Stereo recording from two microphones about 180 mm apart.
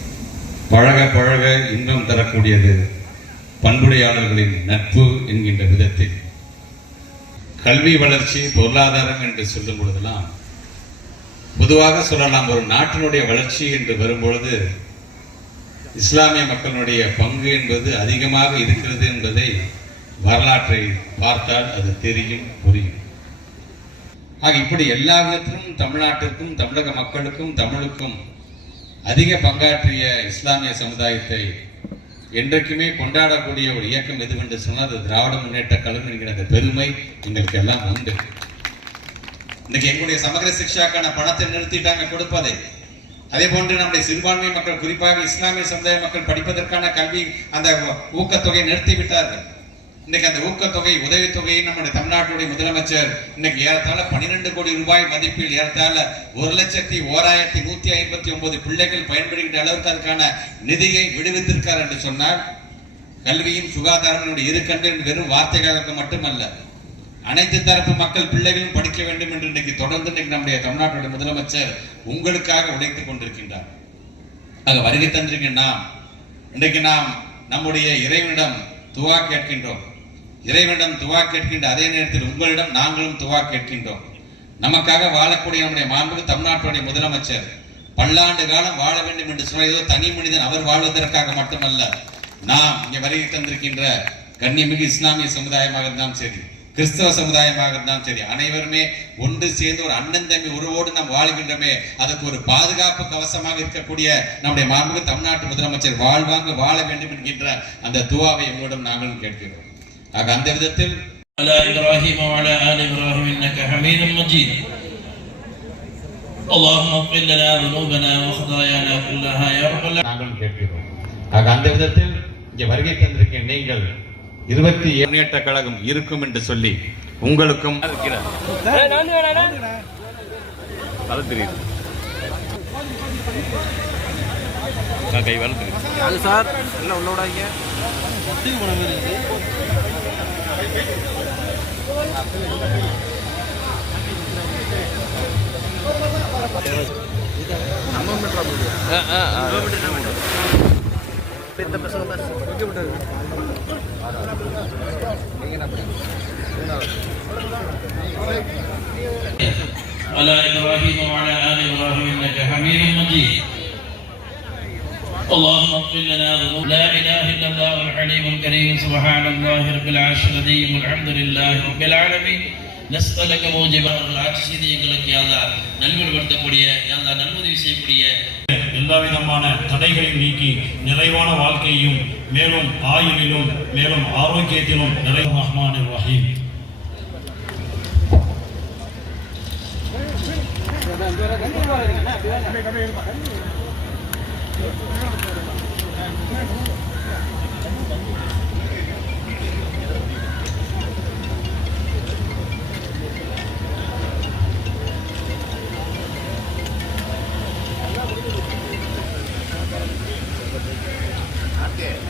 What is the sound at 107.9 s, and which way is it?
A man's voice, 75° left (ahead or behind).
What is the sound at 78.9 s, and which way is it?
A man's voice, 75° left (ahead or behind).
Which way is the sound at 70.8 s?
70° left (ahead or behind).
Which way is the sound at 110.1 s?
75° left (ahead or behind).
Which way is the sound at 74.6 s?
70° left (ahead or behind).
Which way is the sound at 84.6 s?
75° left (ahead or behind).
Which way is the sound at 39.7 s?
75° left (ahead or behind).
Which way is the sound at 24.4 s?
80° left.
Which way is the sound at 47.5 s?
70° left (ahead or behind).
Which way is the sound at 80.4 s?
75° left (ahead or behind).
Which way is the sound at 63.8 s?
70° left (ahead or behind).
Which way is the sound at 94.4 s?
75° left (ahead or behind).